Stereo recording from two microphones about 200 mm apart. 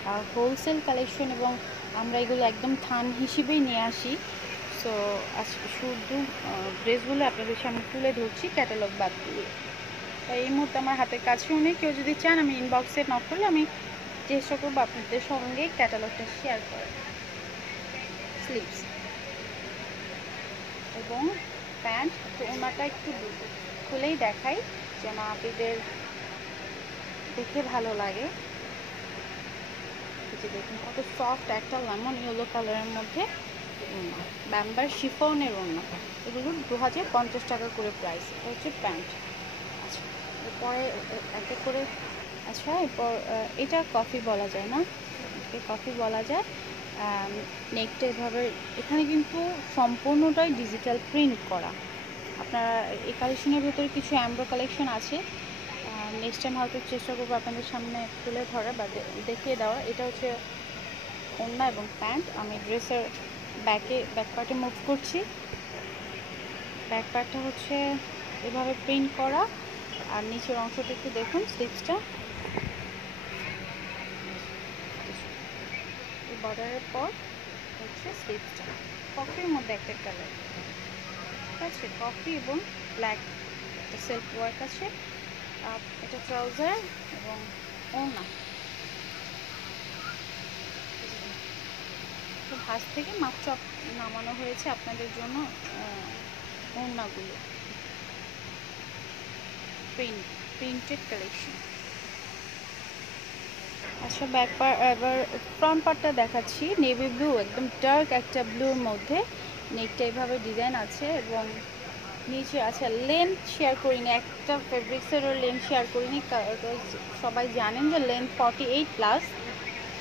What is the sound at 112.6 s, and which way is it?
Speech, 15° left (ahead or behind).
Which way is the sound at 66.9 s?
15° left (ahead or behind).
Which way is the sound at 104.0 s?
15° left (ahead or behind).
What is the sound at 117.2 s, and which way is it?
Speech, 15° left (ahead or behind).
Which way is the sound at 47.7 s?
10° left (ahead or behind).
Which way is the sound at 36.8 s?
20° left (ahead or behind).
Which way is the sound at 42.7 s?
20° left (ahead or behind).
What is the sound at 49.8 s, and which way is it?
Speech, 10° left (ahead or behind).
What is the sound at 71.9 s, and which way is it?
Speech, 5° left (ahead or behind).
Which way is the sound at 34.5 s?
20° left (ahead or behind).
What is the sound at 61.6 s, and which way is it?
Speech, 20° left (ahead or behind).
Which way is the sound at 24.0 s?
5° left (ahead or behind).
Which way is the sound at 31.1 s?
15° left (ahead or behind).